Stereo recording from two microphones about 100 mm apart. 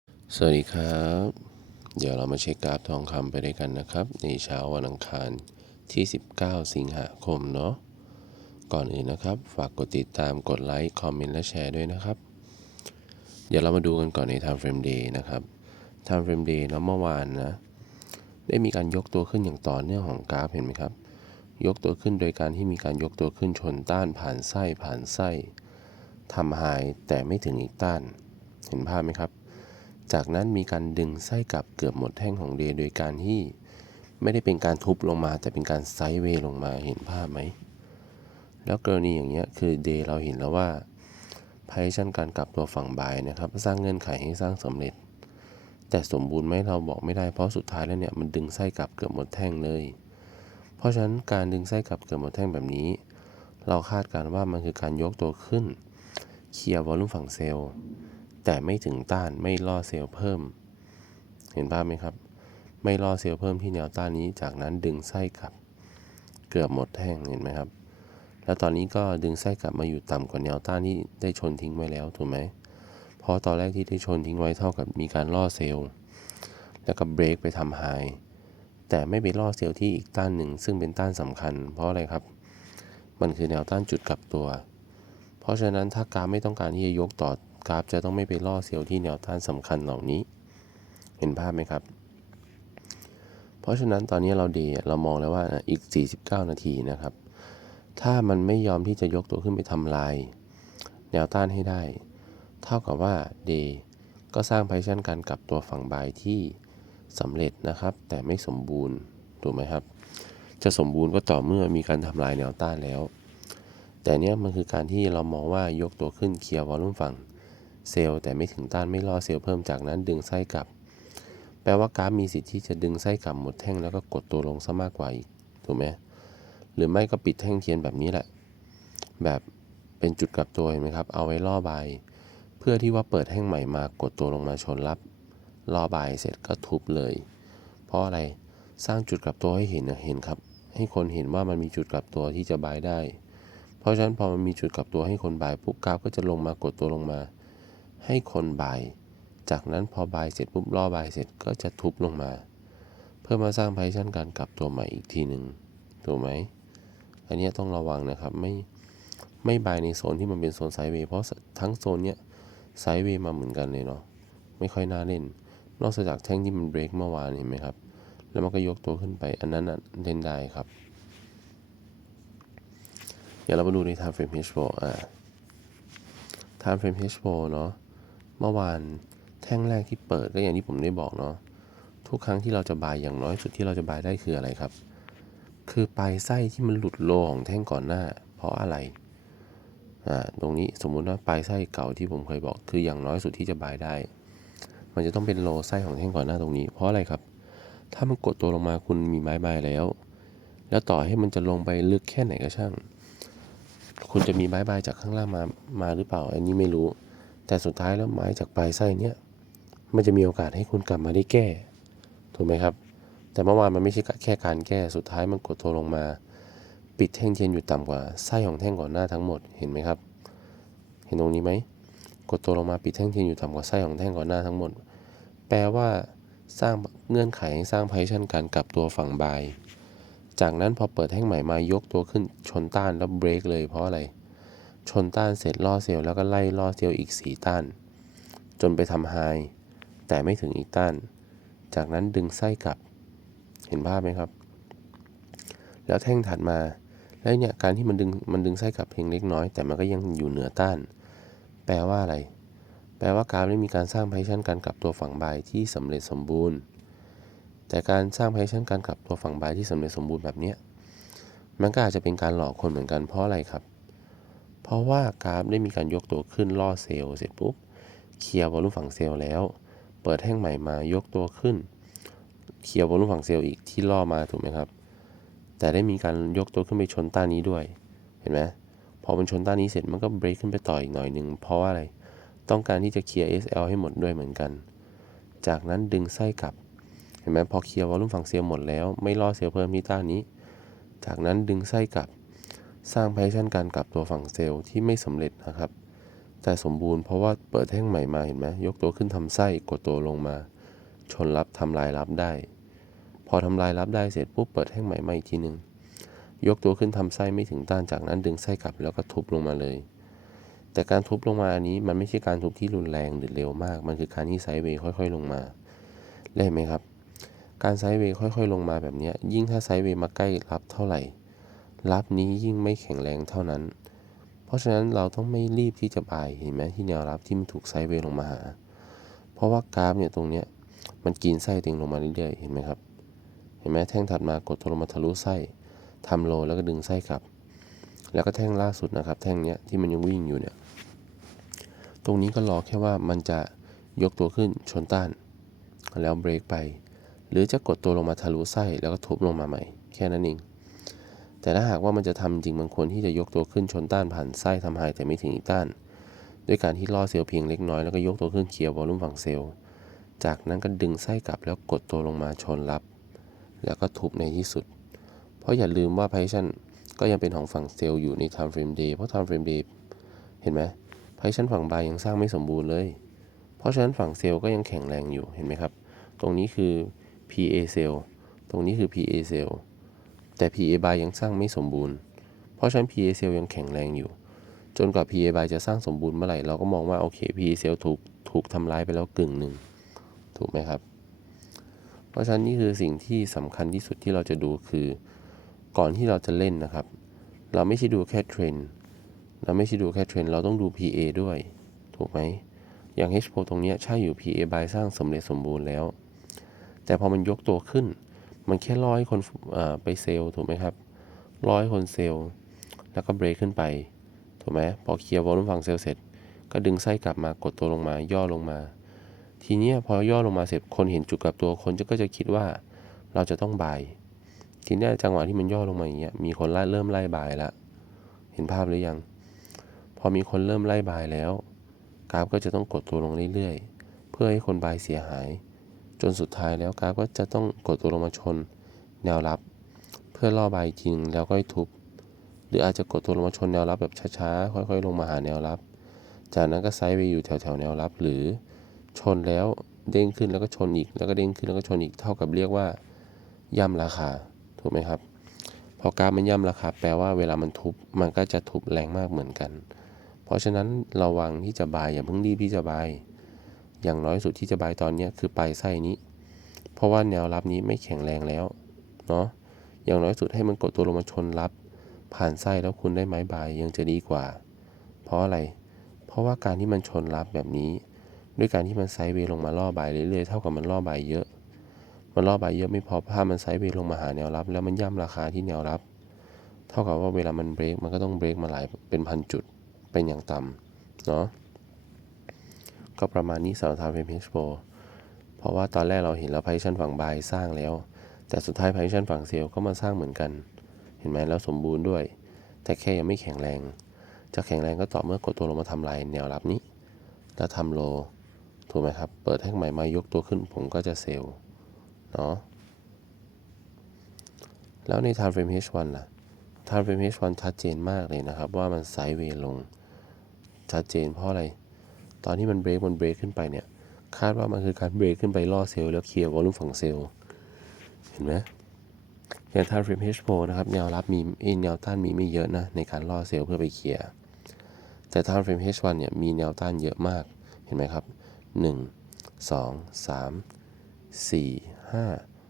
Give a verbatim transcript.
สวัสดีครับเดี๋ยวเรามาเช็คกราฟทองคำไปด้วยกันนะครับในเช้าวันอังคารที่สิบเก้าสิงหาคมเนาะก่อนอื่นนะครับฝากกดติดตามกดไลค์คอมเมนต์และแชร์ด้วยนะครับเดี๋ยวเรามาดูกันก่อนใน Time Frame Day นะครับ Time Frame Day นะเมื่อวานนะได้มีการยกตัวขึ้นอย่างต่อเนื่องของกราฟเห็นไหมครับยกตัวขึ้นโดยการที่มีการยกตัวขึ้นชนต้านผ่านไส้ผ่านไส้ทำไฮแต่ไม่ถึงอีกต้านเห็นภาพไหมครับจากนั้นมีการดึงไส้กลับเกือบหมดแท่งของเดย์โดยการที่ไม่ได้เป็นการทุบลงมาแต่เป็นการไซด์เวย์ลงมาเห็นภาพไหมแล้วกรณีอย่างเงี้ยคือเดย์เราเห็นแล้วว่าพายชั่นการกลับตัวฝั่งบายนะครับสร้างเงื่อนไขให้สร้างสำเร็จแต่สมบูรณ์ไหมเราบอกไม่ได้เพราะสุดท้ายแล้วเนี่ยมันดึงไส้กลับเกือบหมดแท่งเลยเพราะฉะนั้นการดึงไส้กลับเกือบหมดแท่งแบบนี้เราคาดการณ์ว่ามันคือการยกตัวขึ้นเคลียร์วอลลุ่มฝั่งเซลล์แต่ไม่ถึงต้านไม่ล่อเซลล์เพิ่มเห็นภาพไหมครับไม่ล่อเซลล์เพิ่มที่แนวต้านนี้จากนั้นดึงไส้กลับเกือบหมดแท่งเห็นไหมครับแล้วตอนนี้ก็ดึงไส้กลับมาอยู่ต่ำกว่าแนวต้านที่ได้ชนทิ้งไว้แล้วถูกไหมเพราะตอนแรกที่ได้ชนทิ้งไว้เท่ากับมีการล่อเซลล์แล้วก็เบรกไปทำไฮแต่ไม่ไปล่อเซลล์ที่อีกต้านหนึ่งซึ่งเป็นต้านสำคัญเพราะอะไรครับมันคือแนวต้านจุดกลับตัวเพราะฉะนั้นถ้ากราฟไม่ต้องการที่จะยกต่อกราฟจะต้องไม่ไปล่อเซลล์ที่แนวต้านสำคัญเหล่านี้เห็นภาพไหมครับเพราะฉะนั้นตอนนี้เราเดย์เรามองแล้วว่าอีกสี่สิบเก้านาทีนะครับถ้ามันไม่ยอมที่จะยกตัวขึ้นไปทำลายแนวต้านให้ได้เท่ากับว่าเดย์ก็สร้างพายชั่นการกลับตัวฝั่งบายที่สำเร็จนะครับแต่ไม่สมบูรณ์ถูกไหมครับจะสมบูรณ์ก็ต่อเมื่อมีการทำลายแนวต้านแล้วแต่เนี้ยมันคือการที่เรามองว่ายกตัวขึ้นเคลียร์วอลลุ่มฝั่งเซลล์แต่ไม่ถึงต้านไม่ล่อเซลล์เพิ่มจากนั้นดึงไส้กลับแปลว่ากราฟมีสิทธิ์ที่จะดึงไส้กลับหมดแท่งแล้วก็กดตัวลงซะมากกว่าอีกถูกไหมหรือไม่ก็ปิดแท่งเทียนแบบนี้แหละแบบเป็นจุดกลับตัวเห็นไหมครับเอาไว้ล่อบายเพื่อที่ว่าเปิดแท่งใหม่มากดตัวลงมาชนรับล่อบายเสร็จก็ทุบเลยเพราะอะไรสร้างจุดกลับตัวให้เห็นเห็นครับให้คนเห็นว่ามันมีจุดกลับตัวที่จะบายได้เพราะฉะนั้นพอมันมีจุดกลับตัวให้คนบายปุ๊บกราฟก็จะลงมากดตัวลงมาให้คนบายจากนั้นพอบายเสร็จปุ๊บล่อบายเสร็จก็จะทุบลงมาเพื่อมาสร้างพายชั่นการกลับตัวใหม่อีกทีหนึ่งถูกไหมอันนี้ต้องระวังนะครับไม่ไม่บายในโซนที่มันเป็นโซนไซด์เวย์เพราะทั้งโซนเนี้ยไซด์เวย์มาเหมือนกันเลยเนาะไม่ค่อยน่าเล่นนอกจากแท่งที่มันเบรกเมื่อวานเห็นไหมครับแล้วมันก็ยกตัวขึ้นไปอันนั้นเล่นได้ครับเดี๋ยวเรามาดูใน Time Frame เอช โฟร์ อ่า Time Frame เอช โฟร์ เนาะเมื่อวานแท่งแรกที่เปิดก็อย่างที่ผมได้บอกเนาะทุกครั้งที่เราจะบายอย่างน้อยสุดที่เราจะบายได้คืออะไรครับคือปลายไส้ที่มันหลุดโลของแท่งก่อนหน้าเพราะอะไรอ่าตรงนี้สมมุติว่าปลายไส้เก่าที่ผมเคยบอกคืออย่างน้อยสุดที่จะบายได้มันจะต้องเป็นโลไส้ของแท่งก่อนหน้าตรงนี้เพราะอะไรครับถ้ามันกดตัวลงมาคุณมีไม้บายแล้วแล้วต่อให้มันจะลงไปลึกแค่ไหนก็ช่างคุณจะมีไม้บายจากข้างล่างมามาหรือเปล่าอันนี้ไม่รู้แต่สุดท้ายแล้วไม้จากปลายไส้เนี้ยมันจะมีโอกาสให้คุณกลับมาได้แก้ถูกไหมครับแต่เมื่อวานมันไม่ใช่แค่การแก้สุดท้ายมันกดตัวลงมาปิดแท่งเทียนอยู่ต่ำกว่าไส้ของแท่งก่อนหน้าทั้งหมดเห็นไหมครับเห็นตรงนี้ไหมกดตัวลงมาปิดแท่งเทียนอยู่ต่ำกว่าไส้ของแท่งก่อนหน้าทั้งหมดแปลว่าสร้างเงื่อนไขสร้างพายชั่นการกลับตัวฝั่งบายจากนั้นพอเปิดแท่งใหม่มายกตัวขึ้นชนต้านแล้วเบรกเลยเพราะอะไรชนต้านเสร็จล่อเซลล์แล้วก็ไล่ล่อเซลล์อีกสี่ต้านจนไปทำไฮแต่ไม่ถึงอีกต้านจากนั้นดึงไส้กลับเห็นภาพไหมครับแล้วแท่งถัดมาแล้วเนี่ยการที่มันดึงมันดึงไส้กลับเพียงเล็กน้อยแต่มันก็ยังอยู่เหนือต้านแปลว่าอะไรแปลว่ากราฟได้มีการสร้างพายชั่นการกลับตัวฝั่งบายที่สำเร็จสมบูรณ์แต่การสร้างพายชั่นการกลับตัวฝั่งบายที่สำเร็จสมบูรณ์แบบนี้มันก็อาจจะเป็นการหลอกคนเหมือนกันเพราะอะไรครับเพราะว่ากราฟได้มีการยกตัวขึ้นล่อเซลล์เสร็จปุ๊บเคลียร์วอลลุ่มฝั่งเซลล์แล้วเปิดแท่งใหม่มายกตัวขึ้นเคลียร์วอลลุ่มฝั่งเซลล์อีกที่ล่อมาถูกไหมครับ แต่ได้มีการยกตัวขึ้นไปชนต้านนี้ด้วยเห็นไหมพอมันชนต้านนี้เสร็จมันก็เบรกขึ้นไปต่ออีกหน่อยนึงเพราะว่าอะไรต้องการที่จะเคลียร์ เอส แอล ให้หมดด้วยเหมือนกันจากนั้นดึงไส้กลับเห็นไหมพอเคลียร์วอลุ่มฝั่งเซลล์หมดแล้วไม่รอเซลล์เพิ่มที่ต้านนี้จากนั้นดึงไส้กลับสร้าง position การกลับตัวฝั่งเซลล์ที่ไม่สำเร็จนะครับแต่สมบูรณ์เพราะว่าเปิดแท่งใหม่มาเห็นไหมยกตัวขึ้นทำไส้กดตัวลงมาชนรับทำลายรับได้พอทำลายรับได้เสร็จปุ๊บเปิดแท่งใหม่มาอีกทีนึงยกตัวขึ้นทำไส้ไม่ถึงต้านจากนั้นดึงไส้กลับแล้วก็ทุบลงมาเลยแต่การทุบลงมาอันนี้มันไม่ใช่การทุบที่รุนแรงหรือเร็วมากมันคือการที่ไซด์เวย์ค่อยๆลงมาได้ไหมครับการไซด์เวย์ค่อยๆลงมาแบบนี้ยิ่งถ้าไซด์เวย์มาใกล้รับเท่าไหร่รับนี้ยิ่งไม่แข็งแรงเท่านั้นเพราะฉะนั้นเราต้องไม่รีบที่จะบายเห็นไหมที่แนวรับที่มันถูกไซด์เวย์ลงมาหาเพราะว่ากราฟเนี่ยตรงเนี้ยมันกินไส้ตัวเองลงมาเรื่อยๆเห็นไหมครับเห็นไหมแท่งถัดมากดตัวลงมาทะลุไส้ทำโลแล้วก็ดึงไส้กลับแล้วก็แท่งล่าสุดนะครับแท่งเนี้ยที่มันยังวิ่งอยู่เนี่ยตรงนี้ก็รอแค่ว่ามันจะยกตัวขึ้นชนต้านแล้วเบรกไปหรือจะกดตัวลงมาทะลุไส้แล้วก็ทุบลงมาใหม่แค่นั้นเองแต่ถ้าหากว่ามันจะทำจริงบางคนที่จะยกตัวขึ้นชนต้านผ่านไส้ทำไฮแต่ไม่ถึงอีกต้านด้วยการที่ล่อเซลล์เพียงเล็กน้อยแล้วก็ยกตัวขึ้นเคลียร์วอลุ่มฝั่งเซลล์จากนั้นก็ดึงไส้กลับแล้วกดตัวลงมาชนรับแล้วก็ทุบในที่สุดเพราะอย่าลืมว่า position ก็ยังเป็นของฝั่งเซลล์อยู่ใน time frame day เพราะ time frame day เห็นไหม position ฝั่ง buy ยังสร้างไม่สมบูรณ์เลยเพราะฉะนั้นฝั่งเซลล์ก็ยังแข็งแรงอยู่เห็นไหมครับตรงนี้คือ พี เอ sell ตรงนี้คือ พี เอ sell แต่ พี เอ buy ยังสร้างไม่สมบูรณ์เพราะฉะนั้น พี เอ sell ยังแข็งแรงอยู่จนกว่า พี เอ buy จะสร้างสมบูรณ์เมื่อไหร่เราก็มองว่าโอเค พี เอ sell ถูกถูกทำร้ายไปแล้วกึ่งหนึ่งถูกไหมครับเพราะฉะนั้นนี่คือสิ่งที่สำคัญที่สุดที่เราจะดูคือก่อนที่เราจะเล่นนะครับเราไม่ใช่ดูแค่เทรนด์เราไม่ใช่ดูแค่เทรนด์เราต้องดู พี เอ ด้วยถูกไหมอย่าง H โพ ตรงนี้ใช่อยู่ พี เอ buy สร้างสำเร็จสมบูรณ์แล้วแต่พอมันยกตัวขึ้นมันแค่รอให้คนไปเซลล์ถูกไหมครับรอให้คนเซลล์แล้วก็เบรกขึ้นไปถูกไหมพอเคลียร์วอลุ่มฝั่งเซลล์เสร็จก็ดึงไส้กลับมากดตัวลงมาย่อลงมาทีนี้พอย่อลงมาเสร็จคนเห็นจุดกลับตัวคนก็จะคิดว่าเราจะต้องบายทีนี้จังหวะที่มันย่อลงมาอย่างเงี้ยมีคนเริ่มไล่บายแล้วเห็นภาพหรือยังพอมีคนเริ่มไล่บายแล้วกราฟก็จะต้องกดตัวลงเรื่อยๆเพื่อให้คนบายเสียหายจนสุดท้ายแล้วกราฟก็จะต้องกดตัวลงมาชนแนวรับเพื่อล่อบายจริงแล้วก็ทุบหรืออาจจะกดตัวลงมาชนแนวรับแบบช้าๆค่อยๆลงมาหาแนวรับจากนั้นก็ไซด์เวย์อยู่แถวๆแนวรับหรือชนแล้วเด้งขึ้นแล้วก็ชนอีกแล้วก็เด้งขึ้นแล้วก็ชนอีกเท่ากับเรียกว่าย่ำราคาถูกไหมครับพอกราฟมันย่ำราคาแปลว่าเวลามันทุบมันก็จะทุบแรงมากเหมือนกันเพราะฉะนั้นระวังที่จะบายอย่าเพิ่งรีบที่จะบายอย่างน้อยสุดที่จะบายตอนนี้คือปลายไส้นี้เพราะว่าแนวรับนี้ไม่แข็งแรงแล้วเนาะอย่างน้อยสุดให้มันกดตัวลงมาชนรับผ่านไส้แล้วคุณได้ไม้บายยังจะดีกว่าเพราะอะไรเพราะว่าการที่มันชนรับแบบนี้ด้วยการที่มันไซด์เวย์ลงมาล่อบายเรื่อยๆเท่ากับมันล่อบายเยอะมันล่อบายเยอะไม่พอถ้ามันไซด์เวย์ลงมาหาแนวรับแล้วมันย่ำราคาที่แนวรับเท่ากับว่าเวลามันเบรกมันก็ต้องเบรกมาหลายเป็นพันจุดเป็นอย่างต่ำเนาะก็ประมาณนี้สำหรับ Time Frame เอช โฟ เพราะว่าตอนแรกเราเห็นแล้ว position ฝั่ง buy สร้างแล้วแต่สุดท้าย position ฝั่ง sell ก็มาสร้างเหมือนกันเห็นไหมแล้วสมบูรณ์ด้วยแต่แค่ยังไม่แข็งแรงจะแข็งแรงก็ต่อเมื่อกดตัวลงมาทำลายแนวรับนี้แล้วทำโลถูกไหมครับเปิดแท่งใหม่มายกตัวขึ้นผมก็จะเซลล์เนาะแล้วใน Time Frame เอช วัน ล่ะ Time Frame เอช วัน ชัดเจนมากเลยนะครับว่ามันไซด์เวย์ลงชัดเจนเพราะอะไรตอนที่มันเบรกมันเบรกขึ้นไปเนี่ยคาดว่ามันคือการเบรกขึ้นไปล่อเซลล์แล้วเคลียร์วอลุ่มฝั่งเซลล์เห็นไหมอย่าง Time Frame เอช โฟ นะครับแนวรับมีแนวต้านมีไม่เยอะนะในการล่อเซลล์เพื่อไปเคลียร์แต่ Time Frame เอช วัน เนี่ยมีแนวต้านเยอะมากเห็นไหมครับหนึ่ง สอง สาม สี่ ห้า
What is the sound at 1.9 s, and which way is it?
Speech, 80° right.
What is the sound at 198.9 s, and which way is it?
Speech, 30° right (ahead or behind).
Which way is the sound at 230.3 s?
55° right (ahead or behind).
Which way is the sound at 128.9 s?
45° right (ahead or behind).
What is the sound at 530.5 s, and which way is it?
Speech, 30° right (ahead or behind).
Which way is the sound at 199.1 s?
55° right (ahead or behind).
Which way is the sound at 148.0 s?
40° right (ahead or behind).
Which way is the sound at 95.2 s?
40° right (ahead or behind).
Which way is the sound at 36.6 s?
60° right (ahead or behind).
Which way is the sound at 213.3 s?
40° right (ahead or behind).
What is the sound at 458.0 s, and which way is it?
Speech, 50° right (ahead or behind).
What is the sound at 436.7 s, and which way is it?
Speech, 40° right (ahead or behind).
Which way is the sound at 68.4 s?
30° right (ahead or behind).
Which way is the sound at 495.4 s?
25° right (ahead or behind).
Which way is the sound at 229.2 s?
80° right.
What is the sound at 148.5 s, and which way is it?
Speech, 45° right (ahead or behind).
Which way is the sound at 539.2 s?
35° right (ahead or behind).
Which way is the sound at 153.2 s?
40° right (ahead or behind).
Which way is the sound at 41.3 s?
40° right (ahead or behind).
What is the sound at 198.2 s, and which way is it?
Speech, 45° right (ahead or behind).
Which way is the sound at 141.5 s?
35° right (ahead or behind).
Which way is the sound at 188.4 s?
25° right (ahead or behind).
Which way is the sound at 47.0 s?
20° right (ahead or behind).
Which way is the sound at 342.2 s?
45° right (ahead or behind).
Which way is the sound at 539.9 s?
35° right (ahead or behind).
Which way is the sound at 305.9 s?
25° right (ahead or behind).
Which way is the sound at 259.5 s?
20° right (ahead or behind).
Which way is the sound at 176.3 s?
45° right (ahead or behind).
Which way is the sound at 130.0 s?
40° right (ahead or behind).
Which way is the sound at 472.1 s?
35° right (ahead or behind).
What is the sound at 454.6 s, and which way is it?
Speech, 35° right (ahead or behind).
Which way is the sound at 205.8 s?
15° right (ahead or behind).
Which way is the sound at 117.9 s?
30° right (ahead or behind).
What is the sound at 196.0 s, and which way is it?
Speech, 50° right (ahead or behind).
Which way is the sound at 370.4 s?
45° right (ahead or behind).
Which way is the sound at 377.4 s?
20° right (ahead or behind).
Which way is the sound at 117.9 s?
35° right (ahead or behind).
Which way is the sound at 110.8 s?
60° right (ahead or behind).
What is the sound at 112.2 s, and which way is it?
Speech, 50° right (ahead or behind).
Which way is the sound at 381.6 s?
20° right (ahead or behind).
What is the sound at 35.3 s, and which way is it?
Speech, 40° right (ahead or behind).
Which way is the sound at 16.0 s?
65° right (ahead or behind).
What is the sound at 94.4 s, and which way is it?
Speech, 40° right (ahead or behind).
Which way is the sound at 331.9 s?
35° right (ahead or behind).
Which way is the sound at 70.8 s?
35° right (ahead or behind).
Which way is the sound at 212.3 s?
55° right (ahead or behind).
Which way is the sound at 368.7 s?
65° right (ahead or behind).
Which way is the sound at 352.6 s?
30° right (ahead or behind).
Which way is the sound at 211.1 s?
70° right (ahead or behind).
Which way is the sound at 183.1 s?
25° right (ahead or behind).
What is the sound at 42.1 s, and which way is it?
Speech, 40° right (ahead or behind).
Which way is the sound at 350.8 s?
40° right (ahead or behind).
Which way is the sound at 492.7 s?
25° right (ahead or behind).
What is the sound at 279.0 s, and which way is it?
Speech, 20° right (ahead or behind).